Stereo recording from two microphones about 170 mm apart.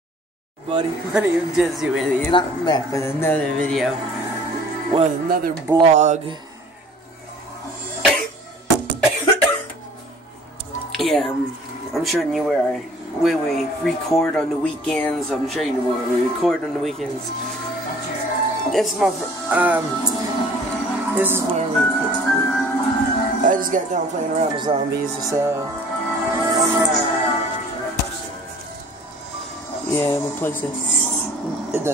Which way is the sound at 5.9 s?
45° right (ahead or behind).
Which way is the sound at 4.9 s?
30° right (ahead or behind).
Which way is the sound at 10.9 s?
Centre (ahead or behind).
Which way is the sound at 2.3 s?
25° left (ahead or behind).